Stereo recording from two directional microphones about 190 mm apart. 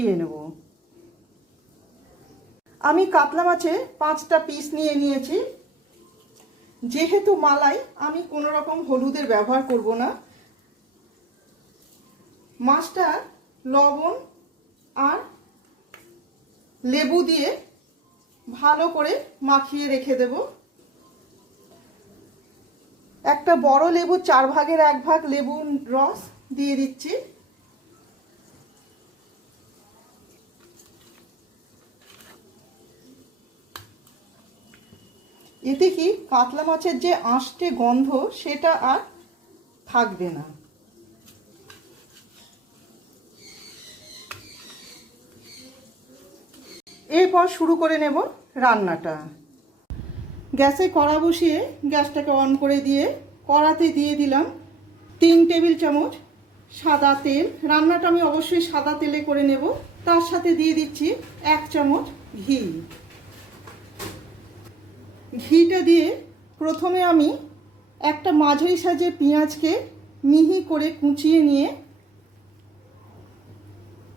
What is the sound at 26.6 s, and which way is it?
Speech, 50° right (ahead or behind).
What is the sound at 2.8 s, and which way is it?
A woman's voice, 10° right (ahead or behind).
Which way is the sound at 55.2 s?
30° right (ahead or behind).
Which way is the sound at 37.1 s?
35° right (ahead or behind).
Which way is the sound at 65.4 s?
55° right (ahead or behind).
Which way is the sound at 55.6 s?
45° right (ahead or behind).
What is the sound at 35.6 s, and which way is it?
A woman's voice, 35° right (ahead or behind).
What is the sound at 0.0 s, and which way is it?
A woman's voice, 5° right (ahead or behind).